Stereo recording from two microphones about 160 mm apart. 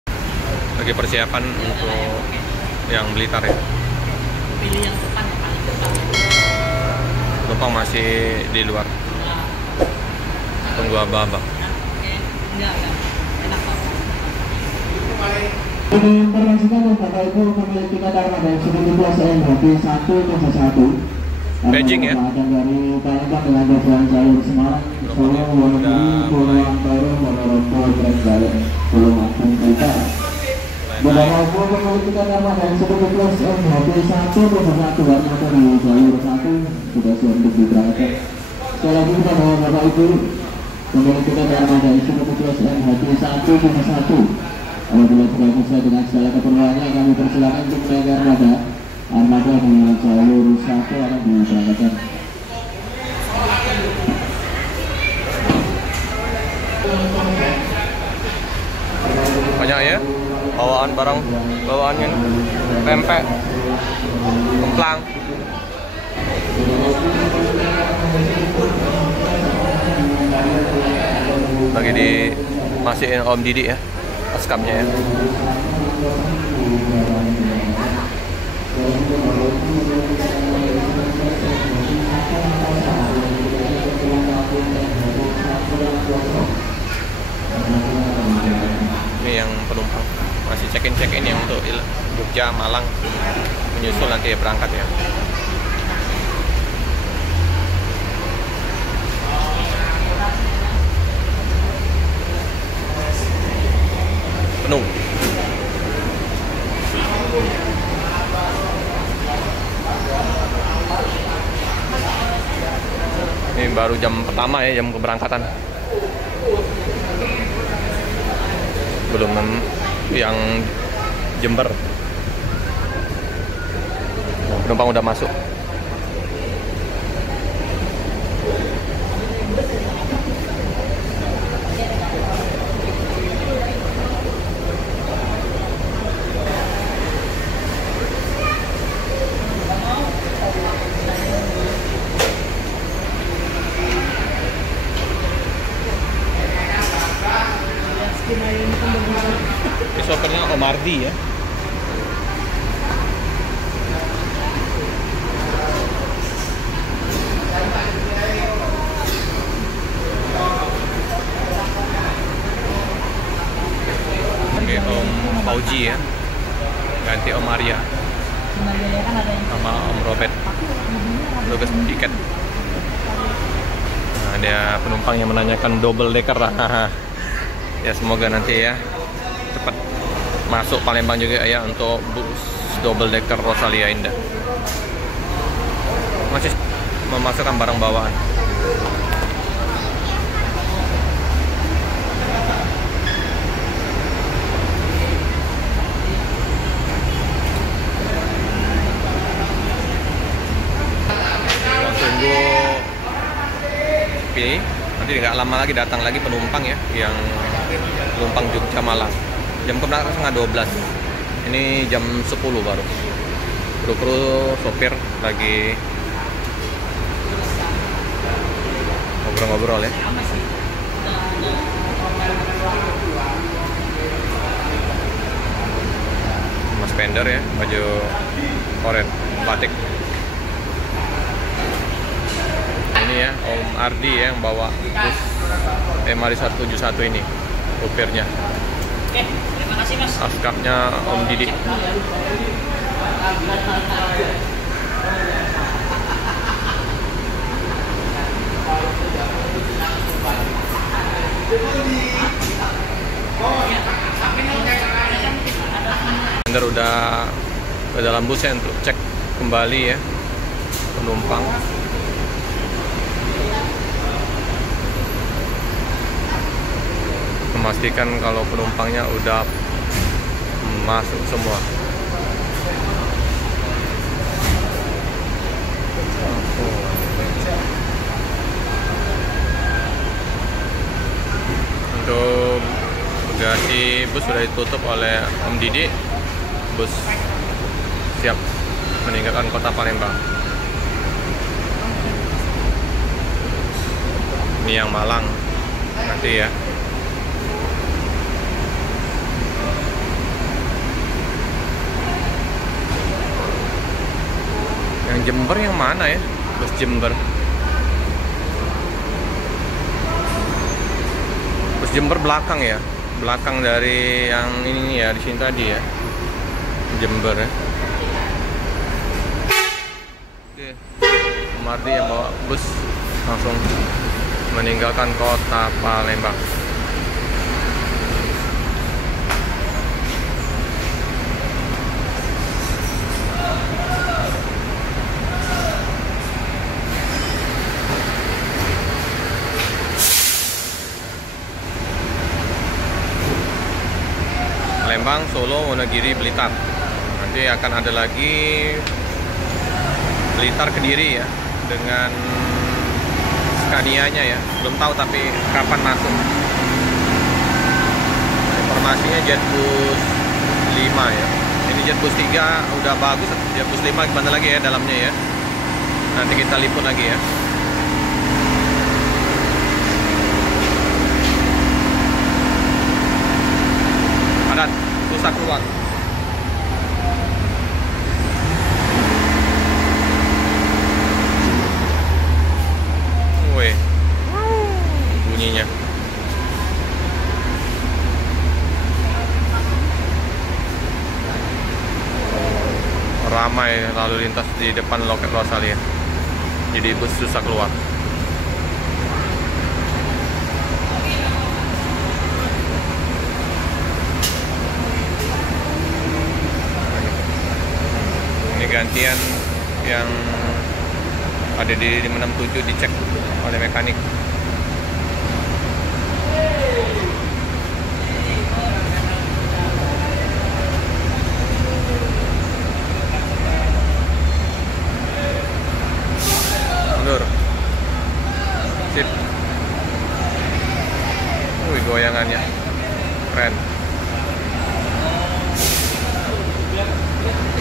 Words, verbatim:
Lagi persiapan untuk yang Blitar ya. Pilih yang depan, paling depan. Penumpang masih di luar. Tunggu abang-abang. Oke, enggak, enggak. Enak kok. Informasikan Bapak Ibu pemilik tiket armada yang sudah dibiasa M H P satu nol satu. Beijing ya. Dari Palembang dengan tujuan jalur Semarang, Solo, Wonogiri, Purwokerto, Ponorogo, Trenggalek, Pulau Agung, Blitar. Bapak Ibu pemilik tiket armada yang sudah dibiasa M H P satu nol satu armada di jalur satu sudah siap untuk diberangkatkan. Sekali lagi kita bawa Bapak Ibu pemilik tiket armada yang sudah dibiasa M H P satu nol satu. Apabila sudah selesai dengan segala keperluannya, kami persilakan untuk naik armada. Armada di jalur satu akan diberangkatkan. Banyak ya bawaan barang, bawaannya pempek, kemplang. Lagi dimasihin Om Didi ya, askamnya ya. Ini yang penumpang masih check-in check-in yang untuk Jogja, Malang menyusul nanti ya berangkat ya. Penuh. Ini baru jam pertama ya, jam keberangkatan. Belum yang Jember. Penumpang udah masuk. Ini sopirnya Om Ardi ya. Oke, Om Fauji ya. Ganti Om Arya. Sama Om Robert. Tugas tiket. Nah, ada penumpang yang menanyakan double decker lah. Ya semoga nanti ya cepat masuk Palembang juga ya untuk bus double decker Rosalia Indah. Masih memasukkan barang bawaan. Tunggu sepi. Nanti nggak lama lagi datang lagi penumpang ya yang penumpang Jogja Malang. Jam keberangkatan setengah dua belas. Ini jam sepuluh baru. Kru-kru sopir lagi ngobrol-ngobrol ya. Mas Pender ya, baju oren batik. Ini ya Om Ardi ya yang bawa bus M H seratus tujuh puluh satu ini, supirnya. Oke, terima kasih Mas. Askapnya Om Didi. Vendor udah ke dalam bus ya untuk cek kembali ya penumpang. Memastikan kalau penumpangnya udah masuk semua. Untuk bagasi bus sudah ditutup oleh Om Didi. Bus siap meninggalkan kota Palembang. Ini yang Malang nanti ya. Yang Jember yang mana ya? Bus Jember. Bus Jember belakang ya. Belakang dari yang ini ya, di sini tadi ya. Jember ya. Oke. Om Ardi yang bawa bus langsung meninggalkan kota Palembang. Palembang, Solo, Wonogiri, Blitar. Nanti akan ada lagi Blitar Kediri ya dengan Scania-nya ya. Belum tahu tapi kapan masuk. Informasinya Jetbus lima ya. Ini Jetbus tiga udah bagus, Jetbus lima gimana lagi ya dalamnya ya. Nanti kita liput lagi ya. Padat, susah keluar. Wih, bunyinya. Ramai lalu lintas di depan loket Rosalia. Jadi bus susah keluar. Gantian yang ada di lima enam tujuh dicek oleh mekanik. Mundur. Sip. Wih, goyangannya keren.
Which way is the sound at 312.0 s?
15° left (ahead or behind).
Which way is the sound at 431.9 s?
15° left (ahead or behind).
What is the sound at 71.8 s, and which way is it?
Speech, 5° left (ahead or behind).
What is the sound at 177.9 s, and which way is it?
Speech, 20° left (ahead or behind).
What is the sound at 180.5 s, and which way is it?
Speech, 20° left (ahead or behind).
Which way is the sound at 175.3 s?
40° left (ahead or behind).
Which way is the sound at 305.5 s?
10° left (ahead or behind).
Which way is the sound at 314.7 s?
30° left (ahead or behind).